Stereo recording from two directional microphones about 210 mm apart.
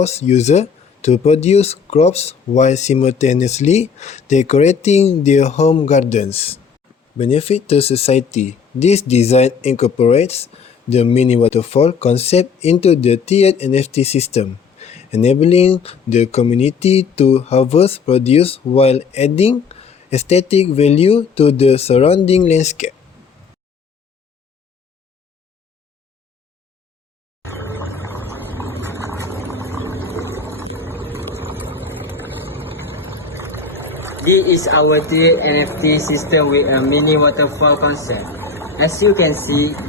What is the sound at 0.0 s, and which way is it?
Speech, 30° left (ahead or behind).